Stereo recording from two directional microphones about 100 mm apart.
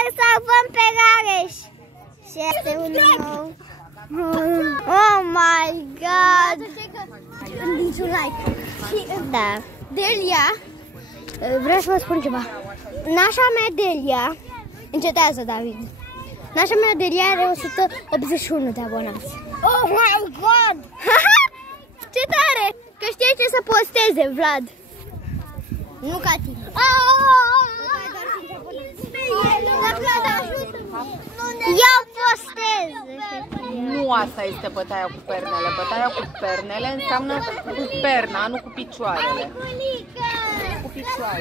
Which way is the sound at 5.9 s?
5° right (ahead or behind).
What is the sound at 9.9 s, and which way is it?
A child's voice, 25° left (ahead or behind).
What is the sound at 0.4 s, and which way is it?
Child singing, 5° right (ahead or behind).